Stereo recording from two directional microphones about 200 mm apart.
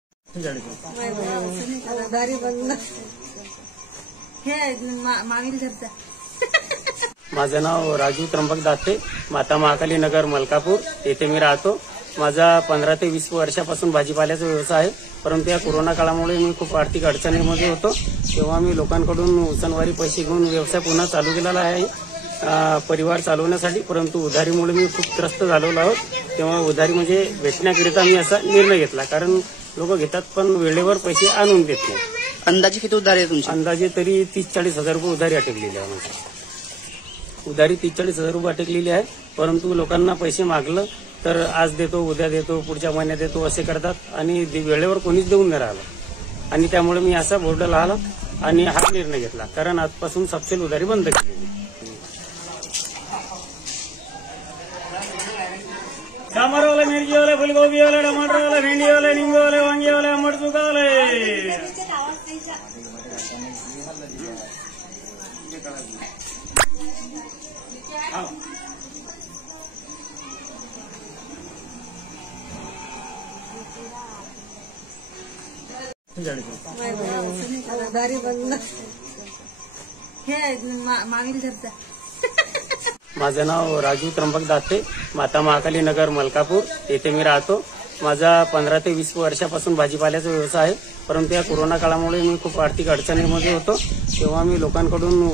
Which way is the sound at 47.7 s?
Centre (ahead or behind).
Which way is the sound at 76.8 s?
50° right (ahead or behind).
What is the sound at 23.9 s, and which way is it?
Speech, centre (ahead or behind).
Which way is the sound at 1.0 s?
45° right (ahead or behind).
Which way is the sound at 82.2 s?
50° left (ahead or behind).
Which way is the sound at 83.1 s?
Centre (ahead or behind).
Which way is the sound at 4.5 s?
55° right (ahead or behind).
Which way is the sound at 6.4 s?
55° left (ahead or behind).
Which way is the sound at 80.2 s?
55° right (ahead or behind).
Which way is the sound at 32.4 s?
10° left (ahead or behind).